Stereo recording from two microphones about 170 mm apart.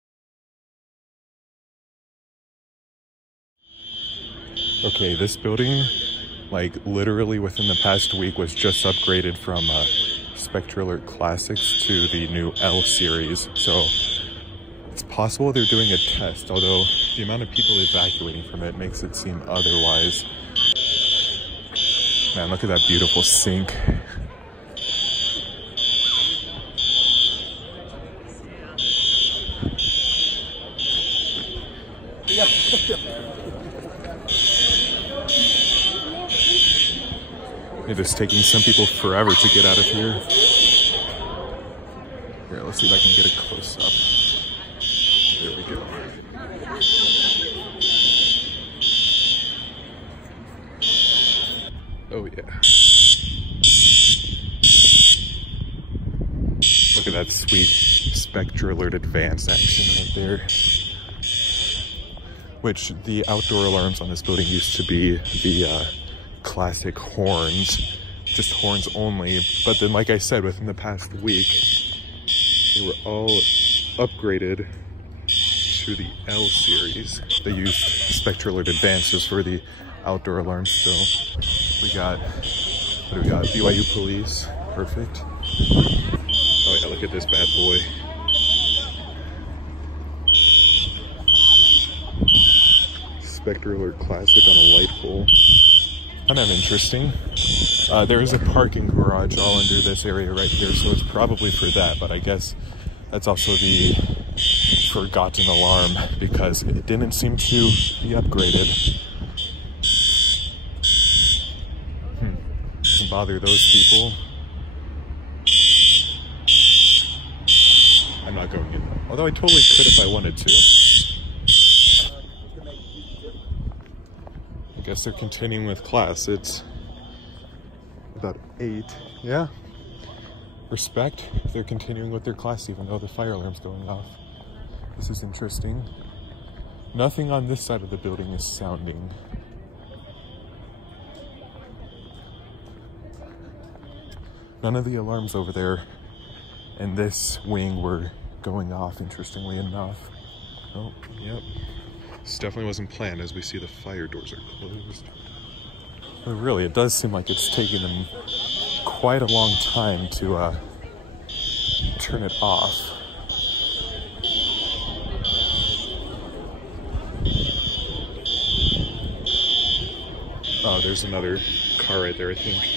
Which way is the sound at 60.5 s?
70° left (ahead or behind).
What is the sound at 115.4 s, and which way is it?
Fire alarm, 45° right (ahead or behind).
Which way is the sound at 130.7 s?
35° left (ahead or behind).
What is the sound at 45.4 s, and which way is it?
Fire alarm, 10° left (ahead or behind).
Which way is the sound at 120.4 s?
30° right (ahead or behind).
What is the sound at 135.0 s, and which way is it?
A man's voice, 30° left (ahead or behind).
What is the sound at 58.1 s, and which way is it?
Speech, 20° left (ahead or behind).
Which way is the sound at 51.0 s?
10° left (ahead or behind).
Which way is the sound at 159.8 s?
20° left (ahead or behind).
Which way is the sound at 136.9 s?
35° left (ahead or behind).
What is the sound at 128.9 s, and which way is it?
Cricket, centre (ahead or behind).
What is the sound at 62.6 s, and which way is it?
Speech, 20° left (ahead or behind).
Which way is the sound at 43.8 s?
15° left (ahead or behind).